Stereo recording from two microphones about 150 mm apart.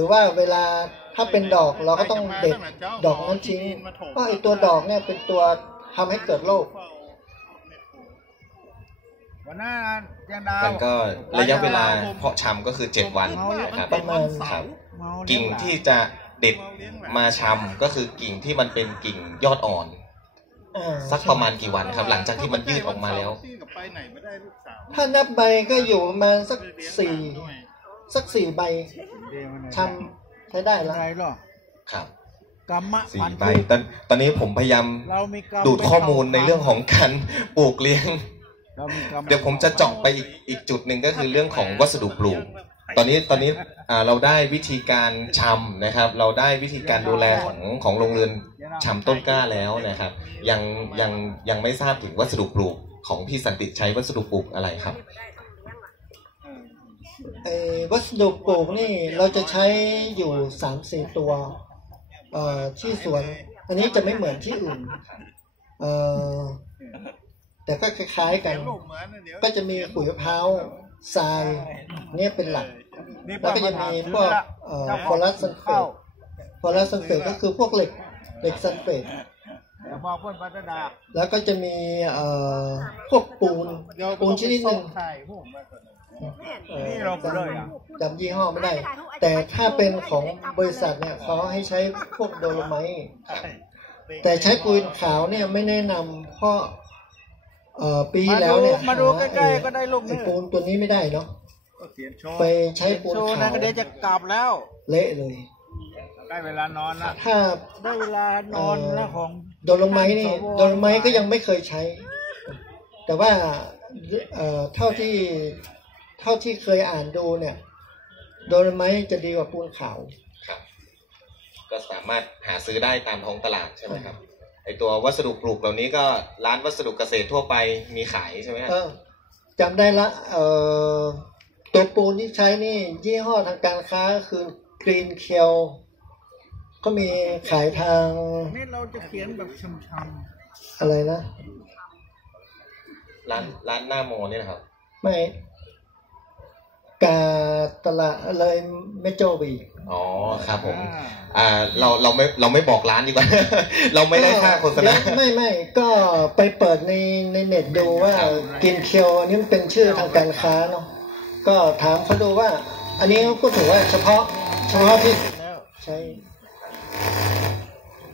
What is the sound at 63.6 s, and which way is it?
Speech, 50° left (ahead or behind).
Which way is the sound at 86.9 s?
5° right (ahead or behind).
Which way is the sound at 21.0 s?
45° left (ahead or behind).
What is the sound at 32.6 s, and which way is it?
Speech, 60° left (ahead or behind).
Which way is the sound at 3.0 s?
50° left (ahead or behind).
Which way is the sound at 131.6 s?
50° left (ahead or behind).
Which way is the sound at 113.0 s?
50° left (ahead or behind).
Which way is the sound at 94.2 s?
55° left (ahead or behind).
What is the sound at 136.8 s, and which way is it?
Speech, 50° left (ahead or behind).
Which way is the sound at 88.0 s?
55° left (ahead or behind).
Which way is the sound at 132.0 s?
55° left (ahead or behind).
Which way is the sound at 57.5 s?
50° left (ahead or behind).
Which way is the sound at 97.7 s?
55° left (ahead or behind).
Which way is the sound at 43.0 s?
45° left (ahead or behind).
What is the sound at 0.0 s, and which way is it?
Speech, 50° left (ahead or behind).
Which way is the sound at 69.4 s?
50° left (ahead or behind).